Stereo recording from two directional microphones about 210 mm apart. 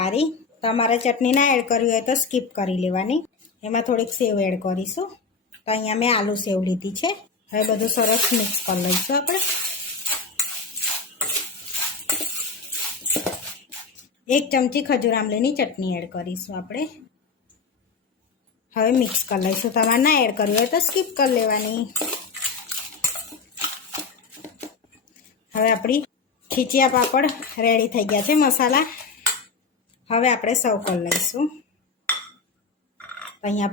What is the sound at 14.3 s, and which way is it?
A woman's voice, 40° left (ahead or behind).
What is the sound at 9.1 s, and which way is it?
A woman's voice, 45° left (ahead or behind).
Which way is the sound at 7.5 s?
40° left (ahead or behind).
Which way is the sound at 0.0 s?
30° left (ahead or behind).